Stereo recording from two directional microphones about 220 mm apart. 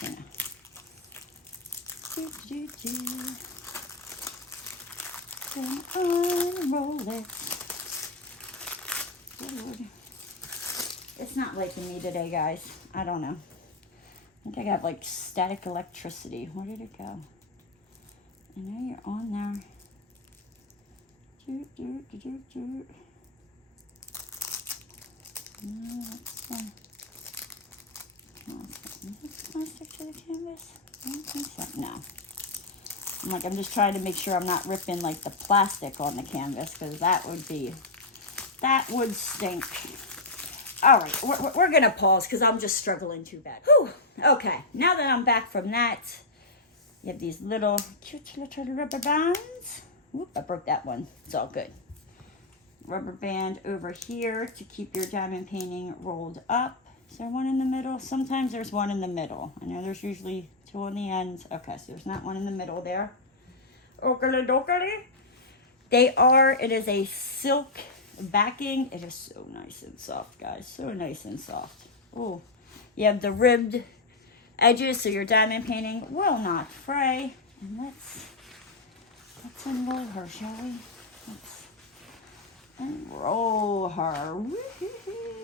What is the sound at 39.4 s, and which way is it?
Crumpling, 5° left (ahead or behind).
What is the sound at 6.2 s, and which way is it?
Humming, 5° left (ahead or behind).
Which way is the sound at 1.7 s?
10° left (ahead or behind).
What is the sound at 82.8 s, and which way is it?
Speech, 30° left (ahead or behind).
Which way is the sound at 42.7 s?
40° left (ahead or behind).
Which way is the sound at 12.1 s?
40° left (ahead or behind).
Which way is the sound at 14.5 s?
40° left (ahead or behind).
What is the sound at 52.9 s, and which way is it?
Speech, 35° left (ahead or behind).